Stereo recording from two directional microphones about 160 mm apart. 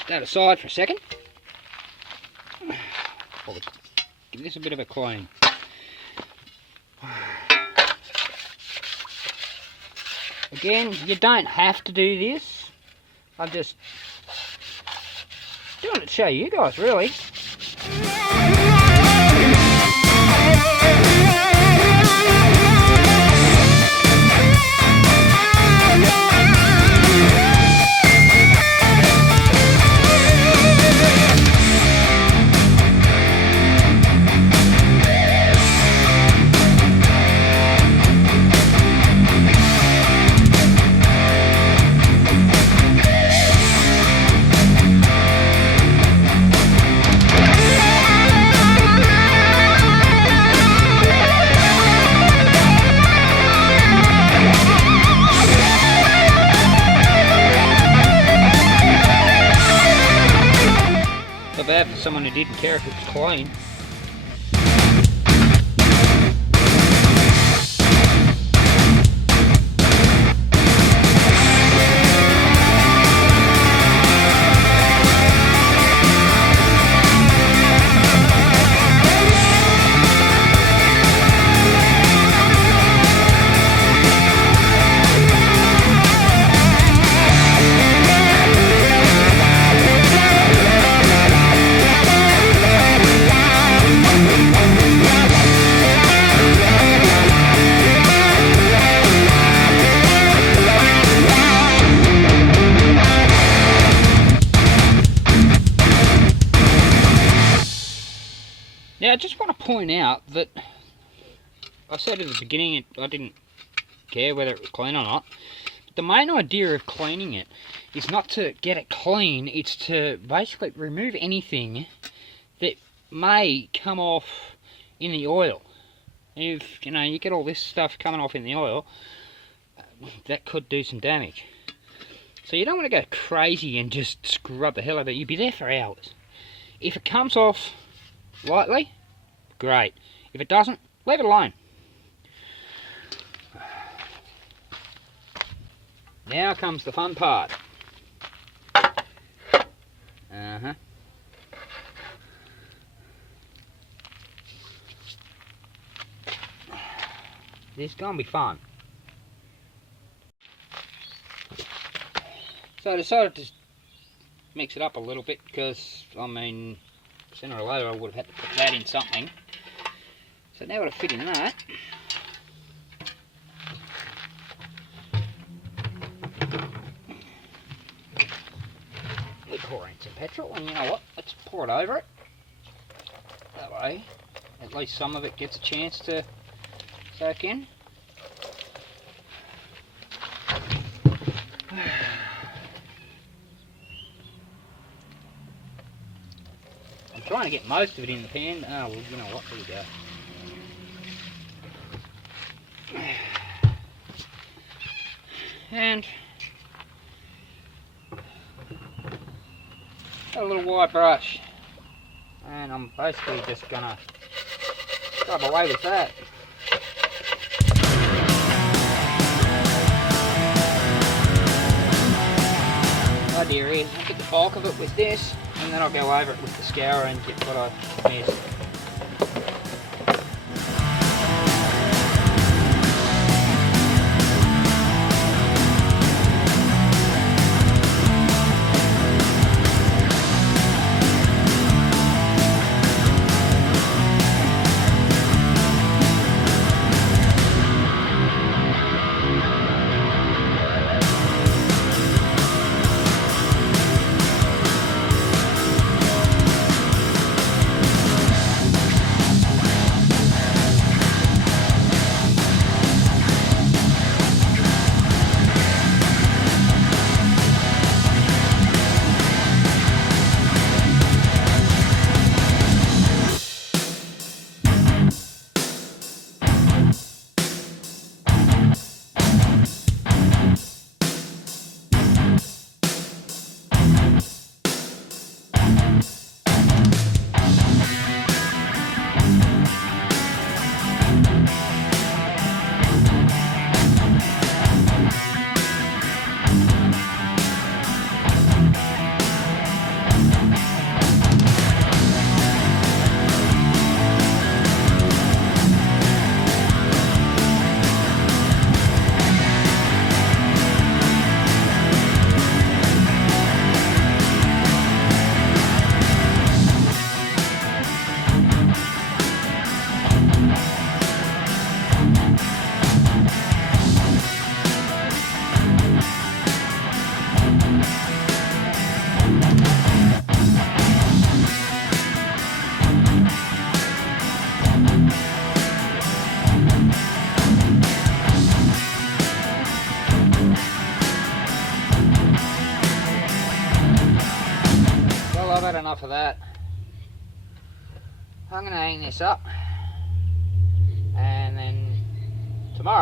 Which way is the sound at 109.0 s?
40° right (ahead or behind).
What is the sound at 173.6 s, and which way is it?
Music, 15° right (ahead or behind).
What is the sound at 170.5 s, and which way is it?
Speech, 45° right (ahead or behind).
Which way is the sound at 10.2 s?
Centre (ahead or behind).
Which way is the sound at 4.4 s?
45° right (ahead or behind).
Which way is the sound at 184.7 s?
25° right (ahead or behind).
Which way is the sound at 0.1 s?
45° right (ahead or behind).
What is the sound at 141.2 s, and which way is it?
Speech, 40° right (ahead or behind).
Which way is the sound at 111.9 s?
40° right (ahead or behind).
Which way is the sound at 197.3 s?
15° right (ahead or behind).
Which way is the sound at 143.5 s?
15° right (ahead or behind).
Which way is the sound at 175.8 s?
10° right (ahead or behind).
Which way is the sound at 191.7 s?
35° right (ahead or behind).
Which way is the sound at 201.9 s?
15° right (ahead or behind).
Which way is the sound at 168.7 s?
45° right (ahead or behind).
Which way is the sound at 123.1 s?
35° right (ahead or behind).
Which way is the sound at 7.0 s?
20° right (ahead or behind).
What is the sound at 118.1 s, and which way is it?
Speech, 30° right (ahead or behind).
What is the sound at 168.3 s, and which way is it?
Speech, 15° right (ahead or behind).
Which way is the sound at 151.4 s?
5° left (ahead or behind).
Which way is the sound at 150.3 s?
15° right (ahead or behind).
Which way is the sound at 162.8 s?
40° right (ahead or behind).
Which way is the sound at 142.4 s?
35° right (ahead or behind).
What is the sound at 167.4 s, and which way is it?
Speech, 25° right (ahead or behind).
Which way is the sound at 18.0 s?
Centre (ahead or behind).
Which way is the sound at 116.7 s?
25° right (ahead or behind).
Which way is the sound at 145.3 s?
30° right (ahead or behind).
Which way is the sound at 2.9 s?
5° right (ahead or behind).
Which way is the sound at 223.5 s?
20° right (ahead or behind).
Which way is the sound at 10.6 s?
15° right (ahead or behind).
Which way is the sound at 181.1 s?
25° right (ahead or behind).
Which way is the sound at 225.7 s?
20° right (ahead or behind).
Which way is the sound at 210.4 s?
40° right (ahead or behind).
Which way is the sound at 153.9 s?
10° right (ahead or behind).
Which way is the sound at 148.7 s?
5° left (ahead or behind).